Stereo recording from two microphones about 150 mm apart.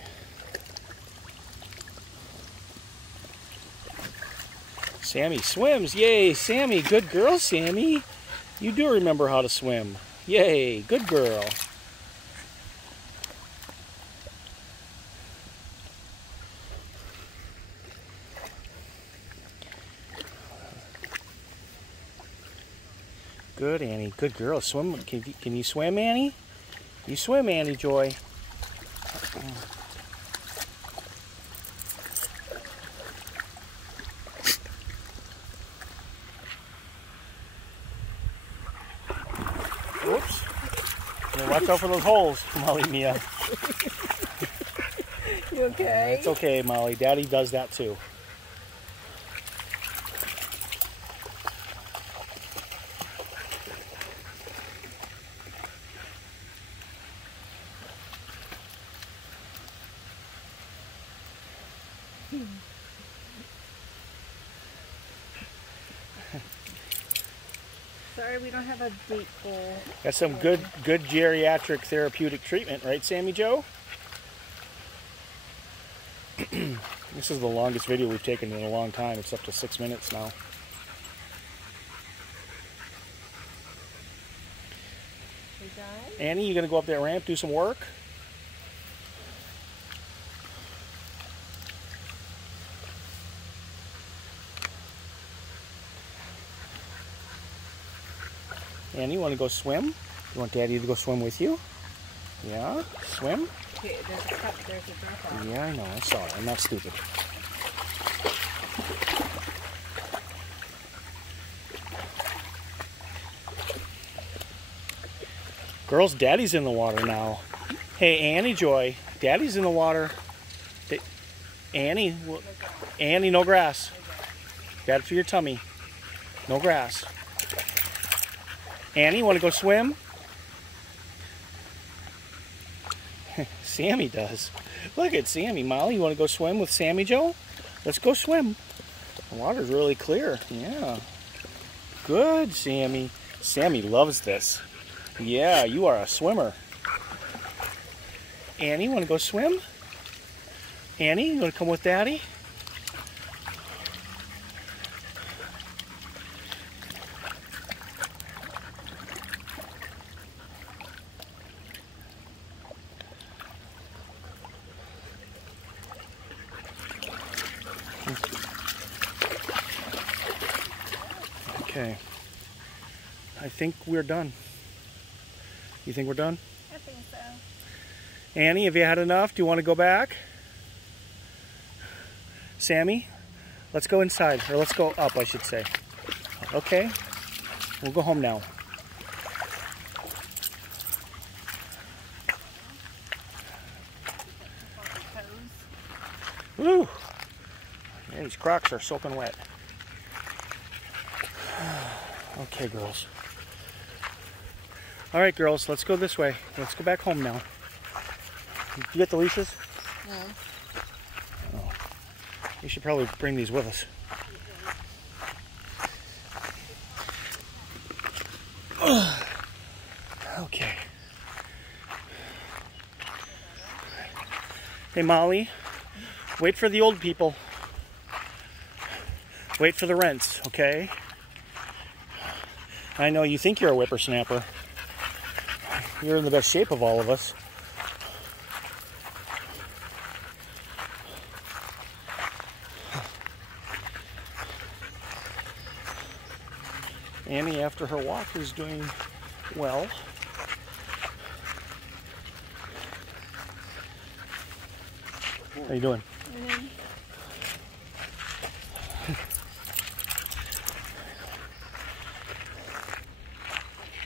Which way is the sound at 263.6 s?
5° right (ahead or behind).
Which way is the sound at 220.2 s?
15° right (ahead or behind).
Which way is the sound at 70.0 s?
10° right (ahead or behind).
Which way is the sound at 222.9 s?
10° left (ahead or behind).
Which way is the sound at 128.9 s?
5° right (ahead or behind).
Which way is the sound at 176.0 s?
10° right (ahead or behind).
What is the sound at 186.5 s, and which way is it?
Speech, 20° right (ahead or behind).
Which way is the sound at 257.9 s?
70° left (ahead or behind).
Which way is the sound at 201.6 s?
15° right (ahead or behind).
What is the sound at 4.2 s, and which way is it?
Trickle, 20° right (ahead or behind).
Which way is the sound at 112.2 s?
20° left (ahead or behind).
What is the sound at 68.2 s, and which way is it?
Speech, 90° left.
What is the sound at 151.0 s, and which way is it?
Speech, centre (ahead or behind).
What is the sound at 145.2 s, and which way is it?
Speech, 5° right (ahead or behind).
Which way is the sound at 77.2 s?
10° right (ahead or behind).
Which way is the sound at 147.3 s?
40° left (ahead or behind).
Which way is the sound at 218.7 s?
50° right (ahead or behind).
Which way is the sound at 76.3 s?
10° right (ahead or behind).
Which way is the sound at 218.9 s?
30° right (ahead or behind).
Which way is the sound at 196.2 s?
10° right (ahead or behind).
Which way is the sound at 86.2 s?
5° left (ahead or behind).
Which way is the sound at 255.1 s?
10° left (ahead or behind).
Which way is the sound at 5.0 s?
Centre (ahead or behind).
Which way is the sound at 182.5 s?
15° right (ahead or behind).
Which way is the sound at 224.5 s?
10° right (ahead or behind).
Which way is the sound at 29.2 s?
5° left (ahead or behind).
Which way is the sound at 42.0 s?
10° right (ahead or behind).